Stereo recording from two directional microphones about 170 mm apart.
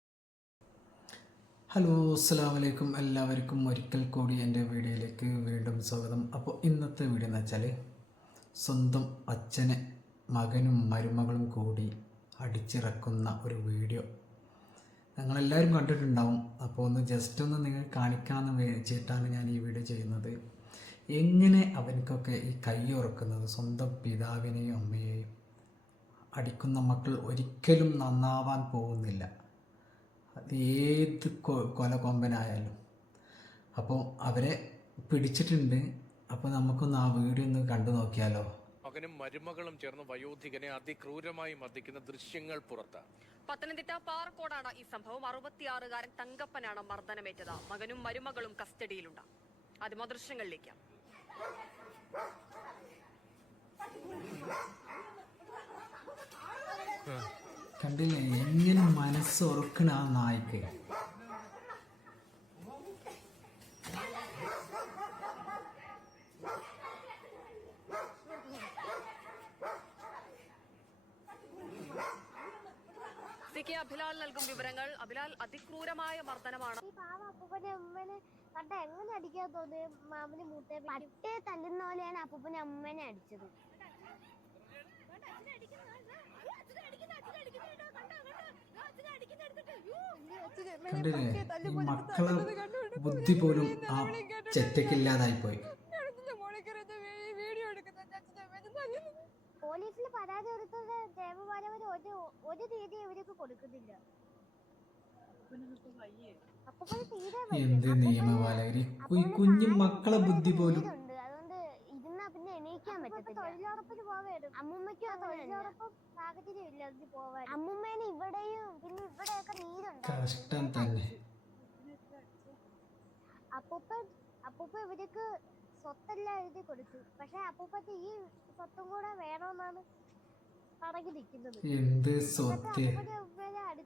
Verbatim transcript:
Hello അസ്സലാമു അലൈക്കും. എല്ലാവർക്കും ഒരിക്കൽ കൂടി എൻ്റെ വീഡിയോയിലേക്ക് വീണ്ടും സ്വാഗതം. അപ്പോൾ ഇന്നത്തെ വീഡിയോ എന്ന് വെച്ചാൽ സ്വന്തം അച്ഛനെ മകനും മരുമകളും കൂടി അടിച്ചിറക്കുന്ന ഒരു വീഡിയോ ഞങ്ങളെല്ലാവരും കണ്ടിട്ടുണ്ടാവും. അപ്പോൾ ഒന്ന് ജസ്റ്റ് ഒന്ന് നിങ്ങൾ കാണിക്കാമെന്ന് വെച്ചിട്ടാണ് ഞാൻ ഈ വീഡിയോ ചെയ്യുന്നത്. എങ്ങനെ അവനക്കൊക്കെ ഈ കൈയുറക്കുന്നത്, സ്വന്തം പിതാവിനെയും അമ്മയെയും അടിക്കുന്ന മക്കൾ ഒരിക്കലും നന്നാവാൻ പോകുന്നില്ല, അത് ഏത് കൊല കൊമ്പനായാലും. അപ്പോൾ അവരെ പിടിച്ചിട്ടുണ്ട്. അപ്പോൾ നമുക്കൊന്ന് ആ വീഡിയോ ഒന്ന് കണ്ടു നോക്കിയാലോ. മകനും മരുമകളും ചേർന്ന് വയോധികനെ അതിക്രൂരമായി മർദ്ദിക്കുന്ന ദൃശ്യങ്ങൾ പുറത്ത്. പത്തനംതിട്ട പാറക്കോടാണ് ഈ സംഭവം. അറുപത്തിയാറുകാരൻ തങ്കപ്പനാണ് മർദ്ദനമേറ്റത്. മകനും മരുമകളും കസ്റ്റഡിയിലുണ്ട്. ആദ്യം ദൃശ്യങ്ങളിലേക്ക്. കണ്ടില്ലേ എങ്ങനെ മനസ്സുറക്കണ ആ നായ്ക്ക്. സിക്കെ അഭിലാൽ നൽകും വിവരങ്ങൾ. അഭിലാൽ, അതിക്രൂരമായ മർദ്ദനമാണ്. എങ്ങനെ അടിക്കാൻ തോന്നി? മാമന് മൂത്തെ പട്ടേ തല്ലുന്ന പോലെയാണ് അപ്പൂപ്പനെ അമ്മനെ അടിച്ചത്. കണ്ടില്ലേ, ഈ മക്കളെ ബുദ്ധി പോലും ആ ചെറ്റക്കില്ലാതായി പോയി. പോലീസിൽ പരാതി കൊടുത്തത് നിയമപരമായി ഒരു ഒരു രീതി ഇവർക്ക് കൊടുക്കുന്നില്ല. എന്ത് നിയമപാലകര്, കുഞ്ഞു മക്കളെ ബുദ്ധി പോലും. അതുകൊണ്ട് ഇരുന്നാ പിന്നെ എണീക്കാൻ പറ്റത്തില്ല. തൊഴിലുറപ്പിന് പോവായിരുന്നു അമ്മൂമ്മയ്ക്കും തൊഴിലുറപ്പും സാഹചര്യം ഇല്ല അതിന് പോവാൻ. അമ്മൂമ്മേനെ ഇവിടെയും പിന്നെ ഇവിടെയൊക്കെ നീരുണ്ട്. കഷ്ടം തന്നെ. അപ്പൂപ്പ അപ്പൂപ്പ ഇവർക്ക് സ്വത്തെല്ലാം എഴുതി കൊടുത്തു. പക്ഷെ അപ്പൂപ്പക്ക് ഈ സ്വത്തും കൂടെ വേണമെന്നാണ് പറഞ്ഞ് നിൽക്കുന്നത്. എന്ത് സ്വത്ത്?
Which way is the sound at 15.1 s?
15° left (ahead or behind).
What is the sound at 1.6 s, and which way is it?
A man's voice, 15° left (ahead or behind).